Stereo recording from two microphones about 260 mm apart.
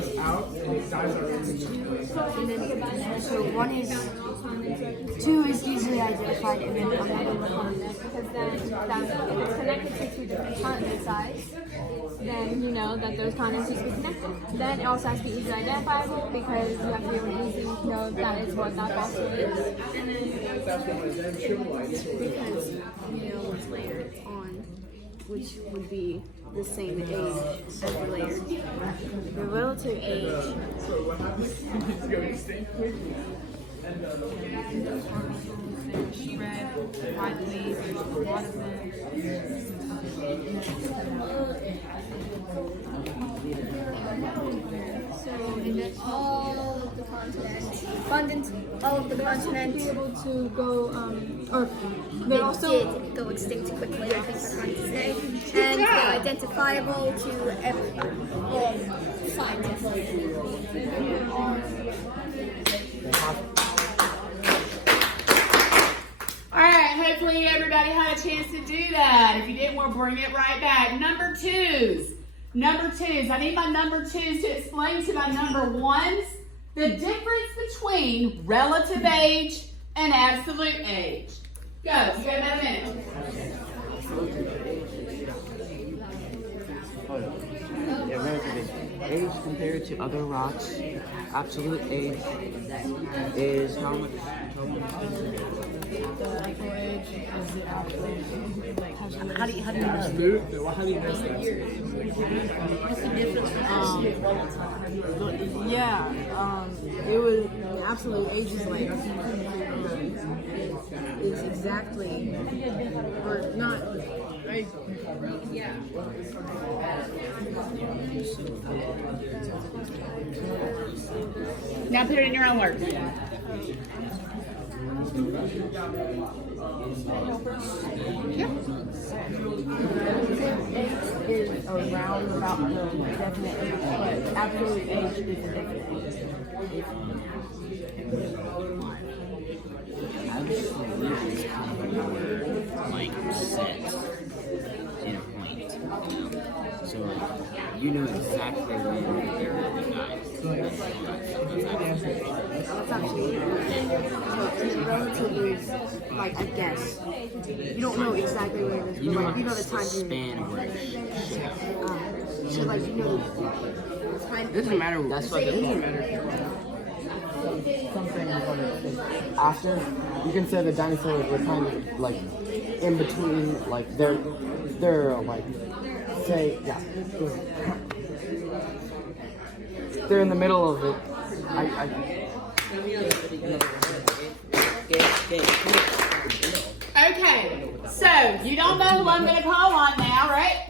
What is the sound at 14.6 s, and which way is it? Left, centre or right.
A woman's voice, centre.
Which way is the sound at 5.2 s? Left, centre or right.
Centre.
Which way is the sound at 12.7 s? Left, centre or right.
Centre.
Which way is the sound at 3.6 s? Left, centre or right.
Centre.